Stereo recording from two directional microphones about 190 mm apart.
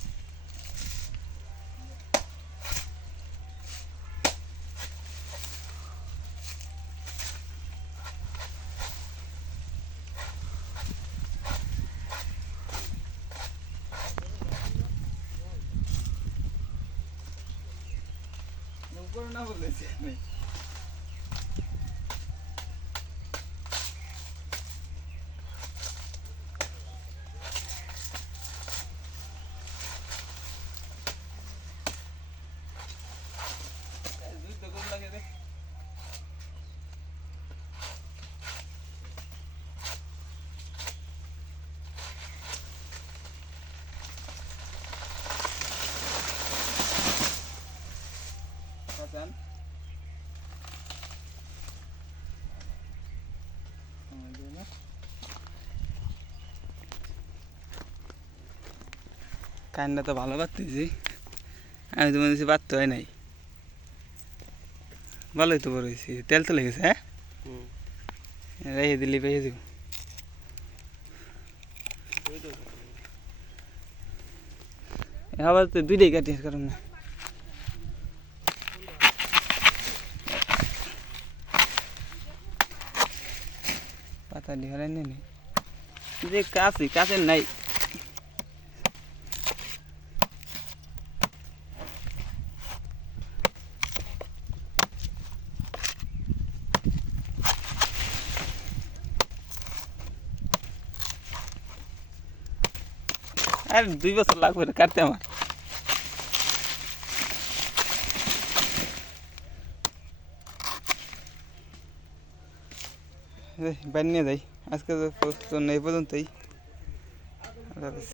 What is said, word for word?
না বলেছি আমি দুধ কম লাগে রে Then কান্না তো ভালো পারতেছি আমি তো মনে হচ্ছে পারতে হয় নাই ভালোই তো বড় হয়েছি তেল তো লেগেছে হ্যাঁ রেখে দিলি পেয়ে দিব আবার তো দুইটাই কাটি কারণ না পাতা দিয়ে হরাই নেই যে কাছে কাছে নাই আর দুই বছর লাগবে কাটতে আমার বানিয়ে যাই আজকে তো এই পর্যন্তই।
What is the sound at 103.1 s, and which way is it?
Crushing, 10° right (ahead or behind).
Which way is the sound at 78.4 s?
5° right (ahead or behind).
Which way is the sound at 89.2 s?
30° right (ahead or behind).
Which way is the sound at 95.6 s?
10° right (ahead or behind).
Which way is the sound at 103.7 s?
10° left (ahead or behind).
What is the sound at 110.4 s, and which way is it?
Scissors, 20° right (ahead or behind).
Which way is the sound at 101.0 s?
15° right (ahead or behind).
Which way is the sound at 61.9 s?
10° right (ahead or behind).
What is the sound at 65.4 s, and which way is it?
Speech, 10° left (ahead or behind).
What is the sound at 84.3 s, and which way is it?
Speech, 10° right (ahead or behind).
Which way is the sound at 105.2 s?
25° right (ahead or behind).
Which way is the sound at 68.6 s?
20° left (ahead or behind).